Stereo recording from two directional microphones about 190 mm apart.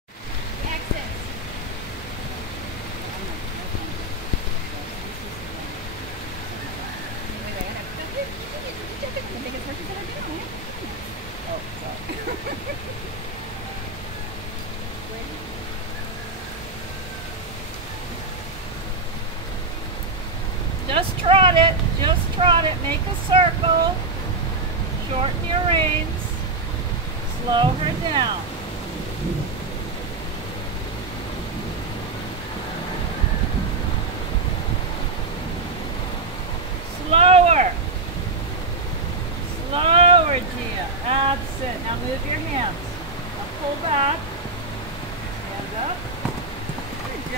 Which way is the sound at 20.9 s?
25° right (ahead or behind).